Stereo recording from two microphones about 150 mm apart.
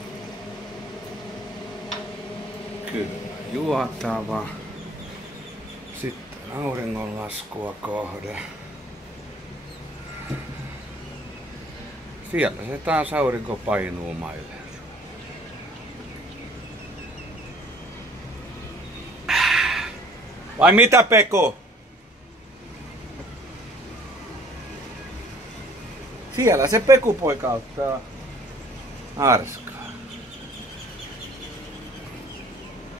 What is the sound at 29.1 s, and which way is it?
Speech, 20° right (ahead or behind).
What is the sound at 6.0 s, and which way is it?
Speech, 15° right (ahead or behind).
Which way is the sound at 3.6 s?
Centre (ahead or behind).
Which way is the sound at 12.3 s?
10° right (ahead or behind).